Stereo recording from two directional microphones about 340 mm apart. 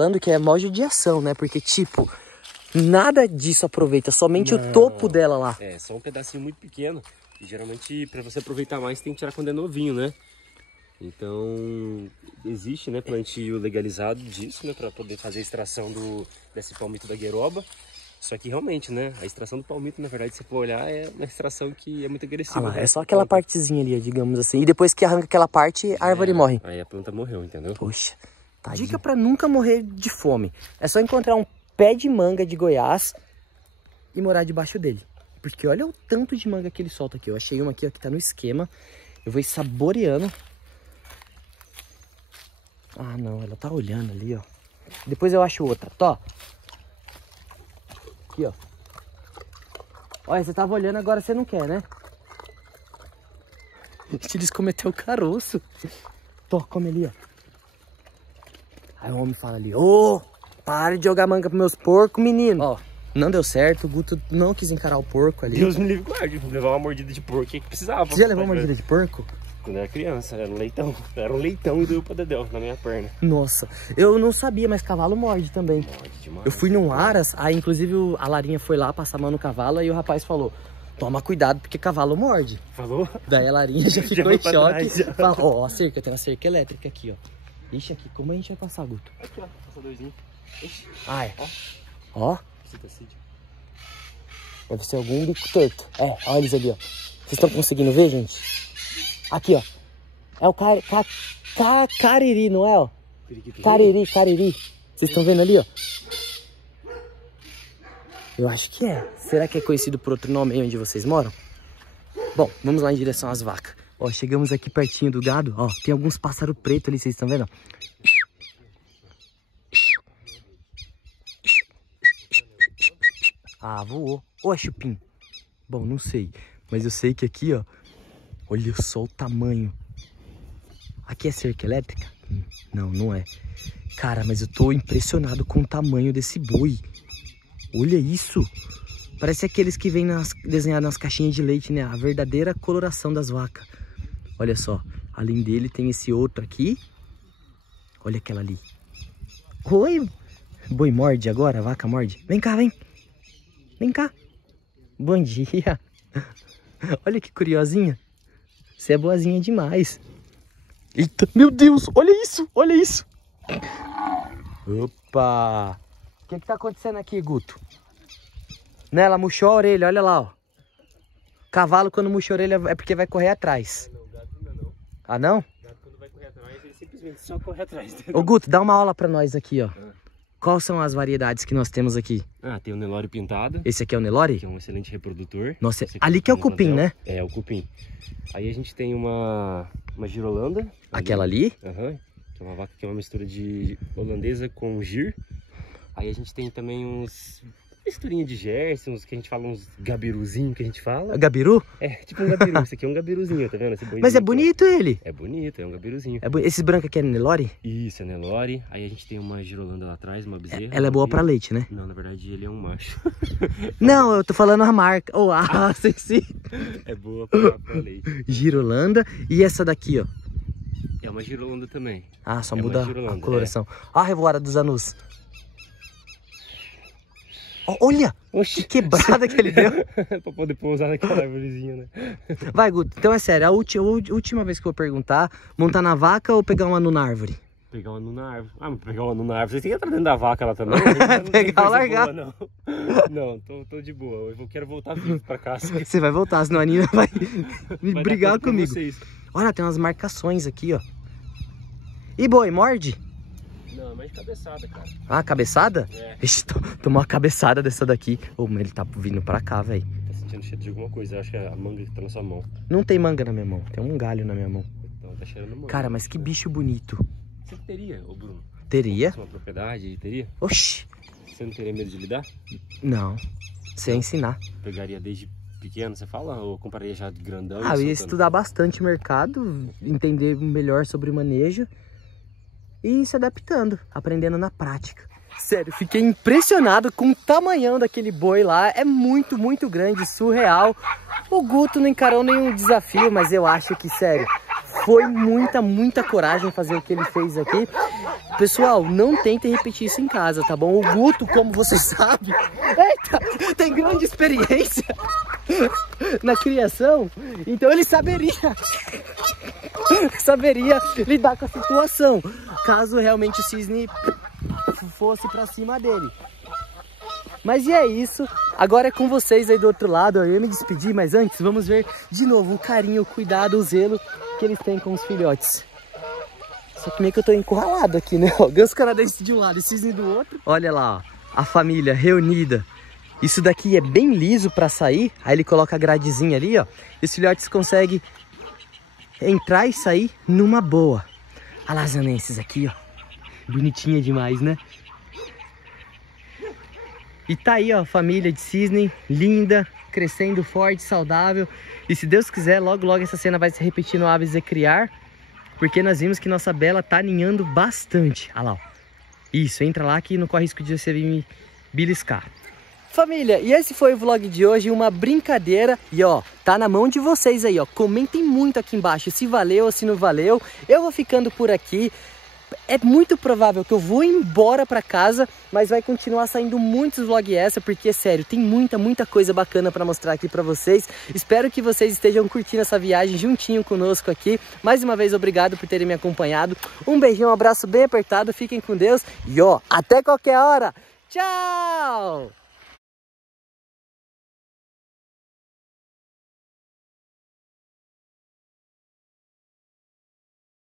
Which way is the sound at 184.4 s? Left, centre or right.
Right.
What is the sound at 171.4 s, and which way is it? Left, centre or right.
Speech, centre.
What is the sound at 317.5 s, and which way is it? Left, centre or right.
Speech, centre.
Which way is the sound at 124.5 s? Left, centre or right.
Centre.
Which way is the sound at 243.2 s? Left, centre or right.
Right.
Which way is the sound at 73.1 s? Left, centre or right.
Centre.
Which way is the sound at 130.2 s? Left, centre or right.
Centre.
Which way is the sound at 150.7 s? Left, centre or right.
Centre.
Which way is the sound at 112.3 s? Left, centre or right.
Centre.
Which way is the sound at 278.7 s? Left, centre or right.
Left.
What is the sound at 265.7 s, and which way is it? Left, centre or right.
Speech, centre.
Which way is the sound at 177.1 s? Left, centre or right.
Centre.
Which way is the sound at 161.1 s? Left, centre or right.
Centre.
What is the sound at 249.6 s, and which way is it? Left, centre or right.
Speech, centre.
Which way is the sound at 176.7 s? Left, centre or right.
Right.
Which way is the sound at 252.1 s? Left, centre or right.
Centre.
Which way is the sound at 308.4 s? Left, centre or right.
Centre.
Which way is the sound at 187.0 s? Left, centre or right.
Right.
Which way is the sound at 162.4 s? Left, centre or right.
Centre.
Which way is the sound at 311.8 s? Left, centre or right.
Centre.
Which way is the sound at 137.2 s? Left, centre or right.
Centre.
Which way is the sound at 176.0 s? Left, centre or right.
Centre.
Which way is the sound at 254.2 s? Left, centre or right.
Right.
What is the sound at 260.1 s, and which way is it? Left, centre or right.
Speech, right.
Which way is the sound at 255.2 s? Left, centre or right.
Centre.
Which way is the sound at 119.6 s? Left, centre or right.
Centre.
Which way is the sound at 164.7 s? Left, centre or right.
Centre.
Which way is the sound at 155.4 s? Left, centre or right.
Centre.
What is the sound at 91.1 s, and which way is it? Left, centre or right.
Speech, centre.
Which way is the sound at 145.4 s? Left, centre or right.
Centre.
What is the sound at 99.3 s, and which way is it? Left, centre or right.
Speech, centre.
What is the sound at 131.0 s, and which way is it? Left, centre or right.
Speech, centre.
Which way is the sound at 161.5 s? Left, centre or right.
Centre.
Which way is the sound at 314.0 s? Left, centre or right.
Right.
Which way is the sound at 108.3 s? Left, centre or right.
Centre.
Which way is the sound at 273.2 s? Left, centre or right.
Centre.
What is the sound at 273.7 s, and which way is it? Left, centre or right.
Speech, centre.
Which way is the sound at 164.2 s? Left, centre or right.
Centre.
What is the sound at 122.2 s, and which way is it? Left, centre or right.
Whistling, centre.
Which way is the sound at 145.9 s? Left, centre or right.
Centre.